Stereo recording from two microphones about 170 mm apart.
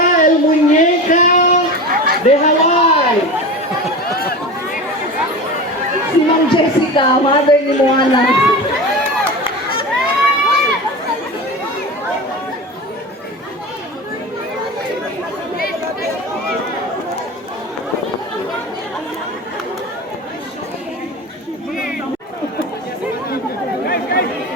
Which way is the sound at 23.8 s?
65° left (ahead or behind).